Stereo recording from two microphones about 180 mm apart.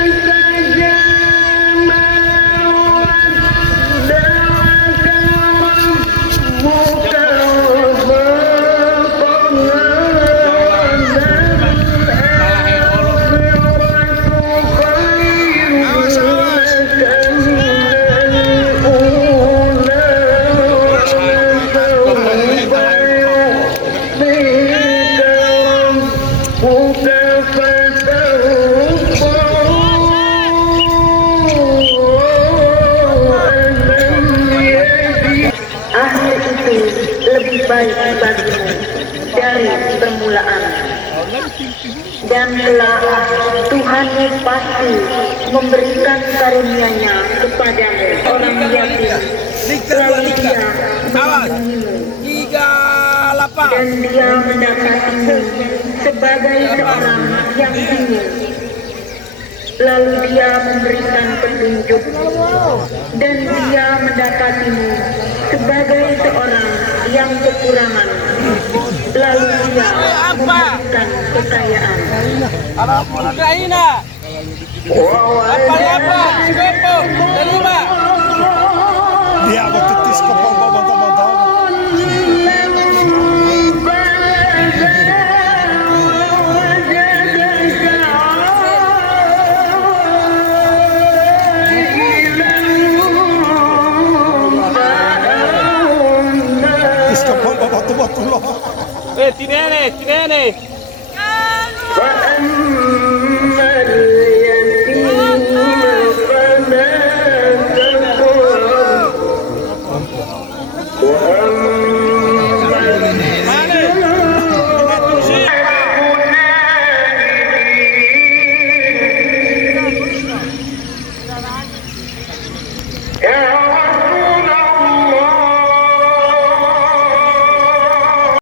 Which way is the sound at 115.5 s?
75° right (ahead or behind).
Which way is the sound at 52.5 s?
30° left (ahead or behind).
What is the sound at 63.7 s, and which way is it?
A man's voice, 50° left (ahead or behind).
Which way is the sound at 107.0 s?
50° left (ahead or behind).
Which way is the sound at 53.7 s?
50° left (ahead or behind).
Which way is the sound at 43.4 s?
15° left (ahead or behind).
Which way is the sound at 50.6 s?
45° left (ahead or behind).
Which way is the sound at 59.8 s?
50° left (ahead or behind).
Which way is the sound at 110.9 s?
40° left (ahead or behind).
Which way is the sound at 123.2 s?
70° right (ahead or behind).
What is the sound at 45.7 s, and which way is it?
A man's voice, 15° left (ahead or behind).